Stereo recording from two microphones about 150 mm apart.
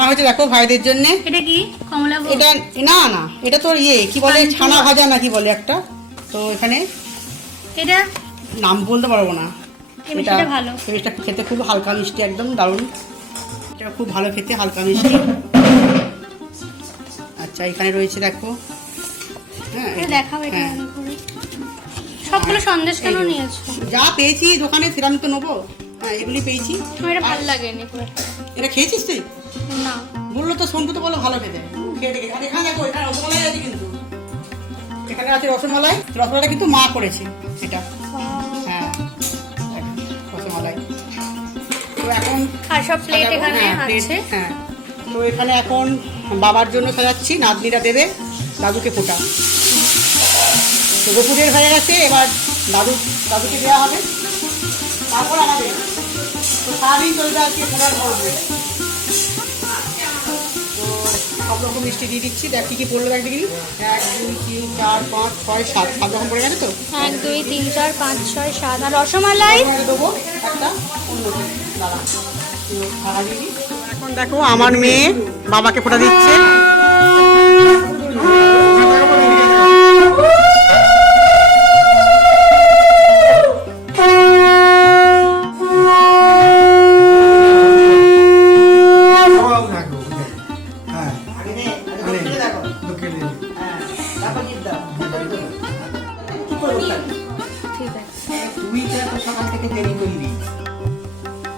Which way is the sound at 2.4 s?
45° right (ahead or behind).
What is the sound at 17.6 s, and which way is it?
A woman's voice, 40° right (ahead or behind).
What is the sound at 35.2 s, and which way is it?
Speech, 65° right (ahead or behind).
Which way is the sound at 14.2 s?
55° right (ahead or behind).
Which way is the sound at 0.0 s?
50° right (ahead or behind).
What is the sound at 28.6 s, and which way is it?
Speech, 80° right.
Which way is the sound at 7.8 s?
Centre (ahead or behind).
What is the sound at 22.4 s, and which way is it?
A woman's voice, centre (ahead or behind).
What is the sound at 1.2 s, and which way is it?
A woman's voice, 15° right (ahead or behind).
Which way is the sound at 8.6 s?
60° right (ahead or behind).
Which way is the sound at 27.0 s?
5° right (ahead or behind).